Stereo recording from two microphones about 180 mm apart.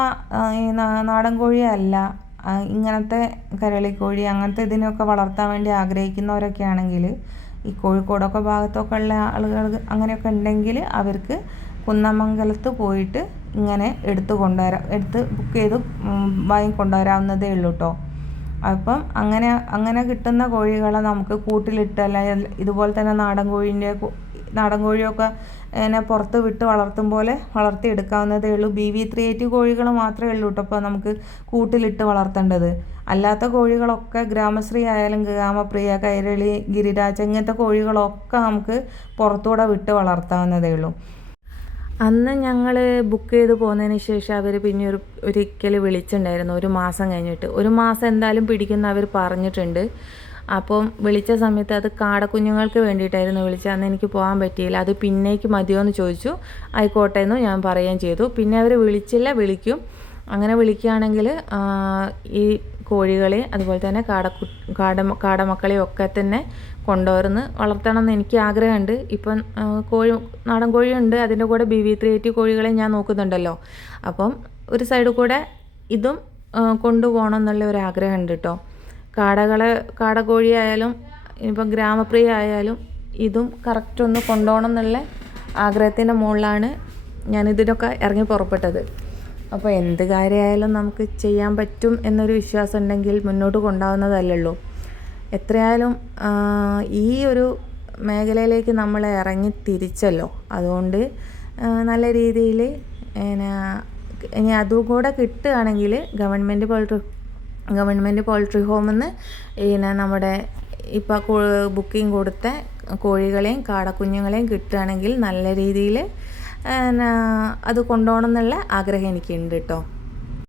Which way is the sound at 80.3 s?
10° left (ahead or behind).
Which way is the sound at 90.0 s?
25° left (ahead or behind).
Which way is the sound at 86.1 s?
5° right (ahead or behind).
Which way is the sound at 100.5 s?
15° left (ahead or behind).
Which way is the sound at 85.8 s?
10° left (ahead or behind).